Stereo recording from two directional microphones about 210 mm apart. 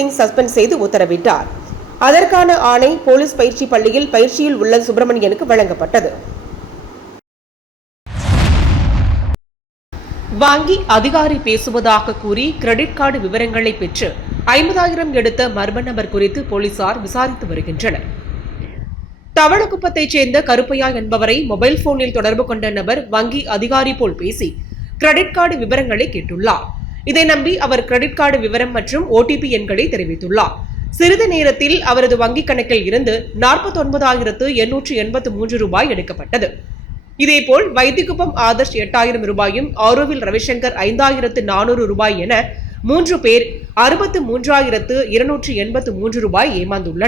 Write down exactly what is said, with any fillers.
Suspend செய்து உத்தரவிட்டார். அதற்கான ஆணை போலீஸ் பயிற்சி பள்ளியில் பயிற்சியில் உள்ள சுப்பிரமணியனுக்கு வழங்கப்பட்டது. வங்கி அதிகாரி பேசுவதாக கூறி கிரெடிட் கார்டு விவரங்களை பெற்று ஐம்பதாயிரம் எடுத்த மர்ம நபர் குறித்து போலீசார் விசாரித்து வருகின்றனர். தவளக்குப்பத்தைச் சேர்ந்த கருப்பையா என்பவரை மொபைல் போனில் தொடர்பு கொண்ட நபர் வங்கி அதிகாரி போல் பேசி கிரெடிட் கார்டு விவரங்களை கேட்டுள்ளார். இதை நம்பி அவர் கிரெடிட் கார்டு விவரம் மற்றும் ஓடிபி எண்களை தெரிவித்துள்ளார். சிறிது நேரத்தில் அவரது வங்கிக் கணக்கில் இருந்து நாற்பத்தி ஒன்பதாயிரத்து எண்ணூற்று எண்பத்தி மூன்று ரூபாய் எடுக்கப்பட்டது. இதேபோல் வைத்திக்குப்பம் ஆதர்ஷ் எட்டாயிரம் ரூபாயும், ஆரோவில் ரவிசங்கர் ஐந்தாயிரத்து நானூறு ரூபாய் என மூன்று பேர் அறுபத்து மூன்றாயிரத்து இருநூற்று எண்பத்து மூன்று ரூபாய் ஏமாந்துள்ளனர்.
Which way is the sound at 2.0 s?
10° right (ahead or behind).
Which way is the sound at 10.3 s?
Centre (ahead or behind).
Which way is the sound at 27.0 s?
Centre (ahead or behind).